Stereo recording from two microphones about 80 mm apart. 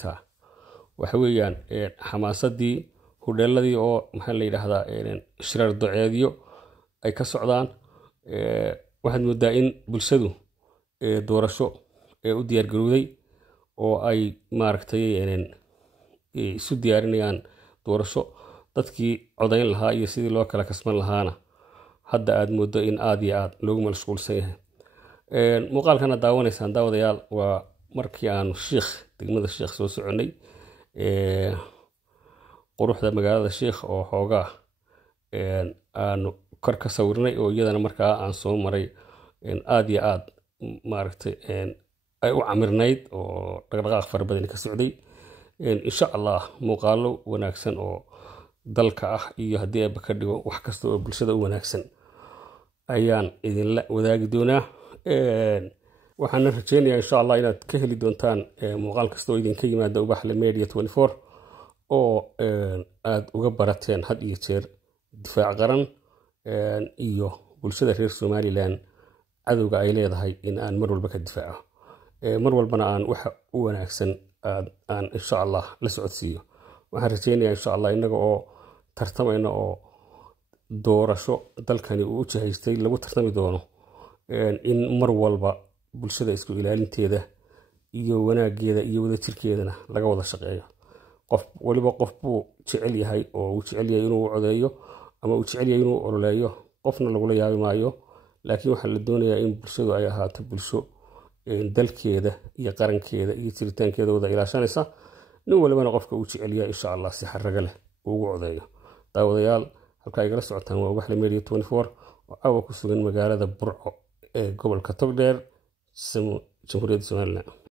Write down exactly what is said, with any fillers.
kartaa waxa weeyaan xamaasadii hudheeladii oo maxaa la yiraahdaa shirar duceedyo ay ka socdaan waxaad moodaa in bulshadu doorasho u diyaar garowday oo ay maaragtay isu diyaarinayaan doorasho dadkii codayn lahaa iyo sidii loo kala kasban lahaana hadda aad moodo in aad iyo aad loogu mashquulsan yahay muuqaalkana daawanaysaan daawadayaal waa markii aanu Sheekh degmada Sheekh soo soconay quruxda magaalada Sheekh oo xoogaa aanu kor ka sawirnay oo iyadana markaa aan soo maray aad iyo aad maaragtay ay u camirnayd oo dhaqdhaqaaq fara badan ka socday insha Allah muuqaalo wanaagsan oo dalka ah iyo hadii ay ka dhigo wax kasta oo bulshada u wanaagsan ayaan idin la wadaagi doonaa waxaan rajaynayaa insha Allah inaad ka heli doontaan muuqaal kasta oo idin ka yimaada Ubaxle Media twenty-four oo aad uga barateen had iyo jeer difaac qaran iyo bulshada reer Somaliland cadowga ay leedahay in aan mar walba ka difaaco mar walbana aan waxa u wanaagsan aan insha Allah la socodsiiyo waxaan rajaynayaa insha Allah inaga oo tartamayna oo doorasho dalkani uu jihaystay lagu tartami doono in mar walba bulshada isku ilaalinteeda iyo wanaageeda iyo wada jirkeedana laga wada shaqeeyo qof waliba qof buu jecel yahay oo uu jecel yahay inuu codeeyo ama uu jecel yahay inuu ololeeyo qofna lagu la yaabi maayo laakiin waxa la doonayaa in bulshadu ay ahaato bulsho dalkeeda iyo qarankeeda iyo jiritaankeeda wada ilaashanaysa nin walibana qofka uu jecel yahay insha Allah si xaraga leh ugu codeeyo daawadayaal halka ay kala socotaan waa Ubaxle Media twenty-four oo aw ku sugan magaalada Burco ee gobolka Togdheer Jamhuuriyadda Soomaaliland.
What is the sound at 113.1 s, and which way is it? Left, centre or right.
Speech, right.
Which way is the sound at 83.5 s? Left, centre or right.
Centre.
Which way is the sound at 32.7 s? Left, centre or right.
Centre.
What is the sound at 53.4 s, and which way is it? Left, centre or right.
Speech, centre.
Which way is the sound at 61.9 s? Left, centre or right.
Right.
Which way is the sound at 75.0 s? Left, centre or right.
Right.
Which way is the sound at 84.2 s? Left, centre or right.
Right.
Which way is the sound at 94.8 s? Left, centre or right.
Right.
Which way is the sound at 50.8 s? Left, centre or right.
Right.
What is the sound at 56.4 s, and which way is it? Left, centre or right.
Speech, right.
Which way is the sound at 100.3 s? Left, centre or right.
Right.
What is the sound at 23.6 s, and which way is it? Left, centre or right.
Speech, centre.